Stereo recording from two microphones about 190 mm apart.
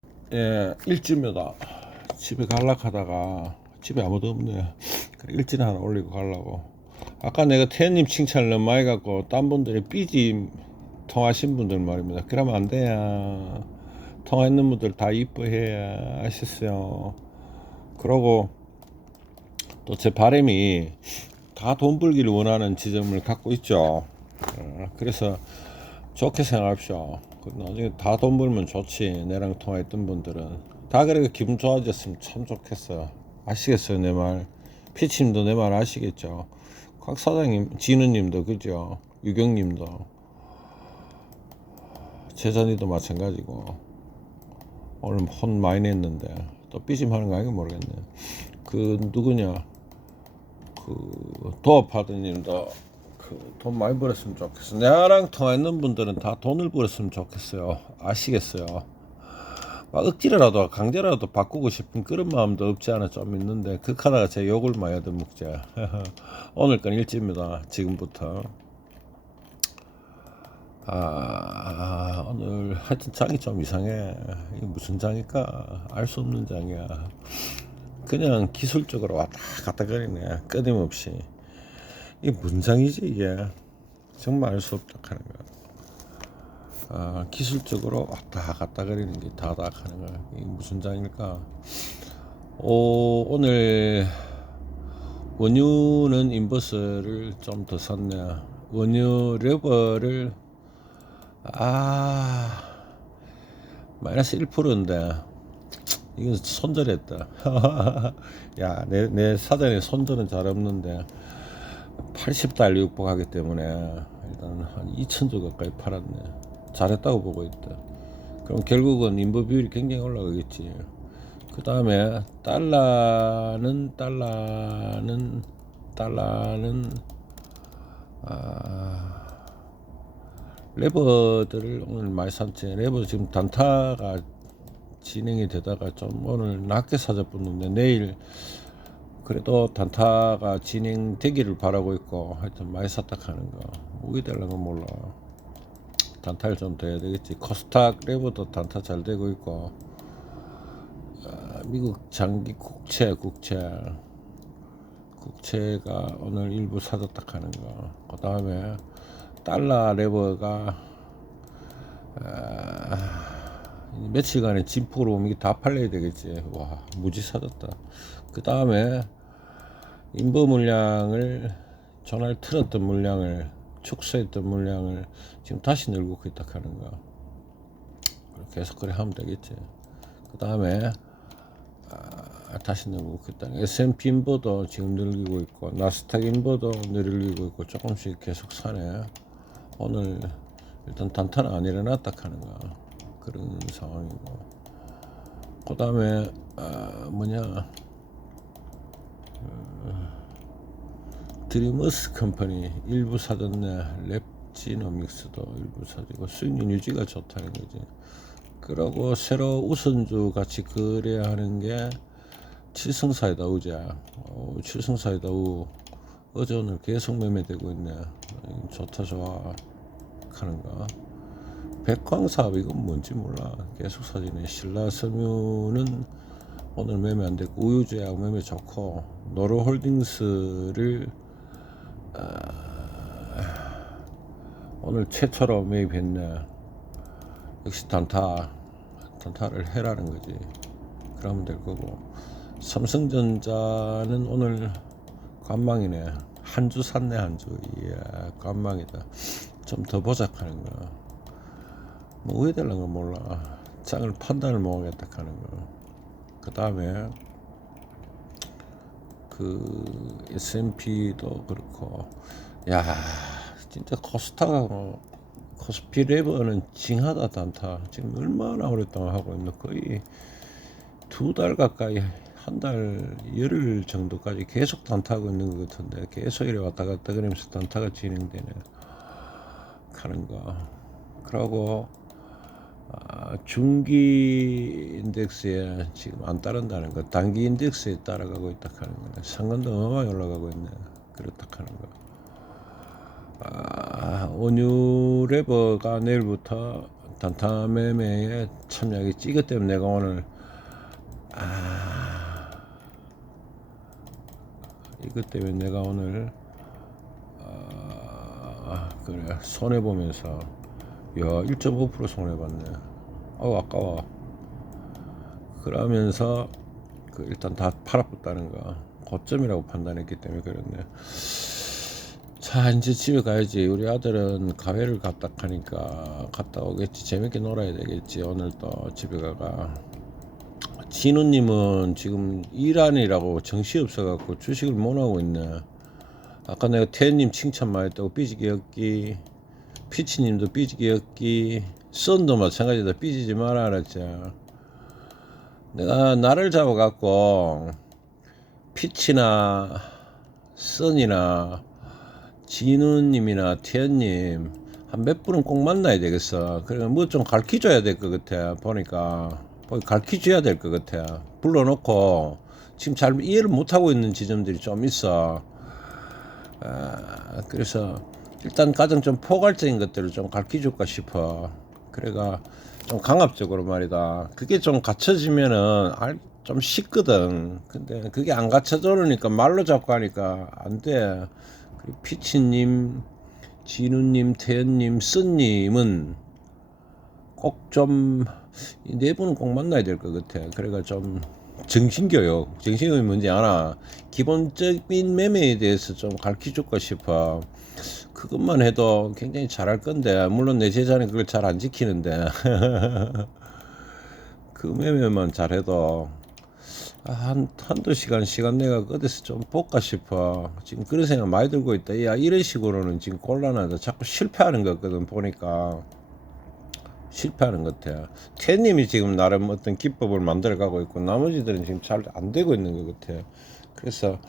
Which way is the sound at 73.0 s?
Centre (ahead or behind).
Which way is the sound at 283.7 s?
10° left (ahead or behind).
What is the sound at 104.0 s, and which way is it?
A man's voice, centre (ahead or behind).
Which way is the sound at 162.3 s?
5° right (ahead or behind).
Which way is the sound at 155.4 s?
5° right (ahead or behind).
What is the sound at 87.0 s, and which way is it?
Speech, 5° right (ahead or behind).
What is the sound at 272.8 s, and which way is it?
Speech, 15° left (ahead or behind).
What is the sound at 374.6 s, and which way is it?
Speech, 5° left (ahead or behind).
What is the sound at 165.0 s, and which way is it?
Speech, 5° right (ahead or behind).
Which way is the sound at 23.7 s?
5° right (ahead or behind).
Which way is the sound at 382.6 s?
20° left (ahead or behind).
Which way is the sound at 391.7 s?
Centre (ahead or behind).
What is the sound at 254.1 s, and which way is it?
Speech, centre (ahead or behind).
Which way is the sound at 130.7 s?
10° right (ahead or behind).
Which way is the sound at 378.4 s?
Centre (ahead or behind).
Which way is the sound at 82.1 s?
15° right (ahead or behind).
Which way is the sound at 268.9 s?
5° right (ahead or behind).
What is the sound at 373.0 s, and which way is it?
Speech, 25° left (ahead or behind).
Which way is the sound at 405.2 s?
Centre (ahead or behind).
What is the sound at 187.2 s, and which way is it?
Speech, 35° right (ahead or behind).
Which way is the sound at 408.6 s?
Centre (ahead or behind).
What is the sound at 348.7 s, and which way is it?
Speech, 5° right (ahead or behind).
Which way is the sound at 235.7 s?
10° left (ahead or behind).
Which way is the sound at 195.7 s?
Centre (ahead or behind).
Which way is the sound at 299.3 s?
10° left (ahead or behind).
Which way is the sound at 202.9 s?
5° right (ahead or behind).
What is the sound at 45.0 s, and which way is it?
Speech, 5° right (ahead or behind).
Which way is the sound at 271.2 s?
5° right (ahead or behind).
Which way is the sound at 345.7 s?
Centre (ahead or behind).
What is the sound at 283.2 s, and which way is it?
Speech, 5° right (ahead or behind).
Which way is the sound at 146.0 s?
5° right (ahead or behind).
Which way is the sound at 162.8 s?
5° right (ahead or behind).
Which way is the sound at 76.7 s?
25° left (ahead or behind).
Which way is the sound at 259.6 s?
35° right (ahead or behind).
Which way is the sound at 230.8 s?
20° left (ahead or behind).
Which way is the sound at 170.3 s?
5° right (ahead or behind).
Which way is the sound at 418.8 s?
5° right (ahead or behind).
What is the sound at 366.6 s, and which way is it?
Speech, centre (ahead or behind).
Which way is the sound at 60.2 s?
5° left (ahead or behind).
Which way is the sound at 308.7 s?
5° left (ahead or behind).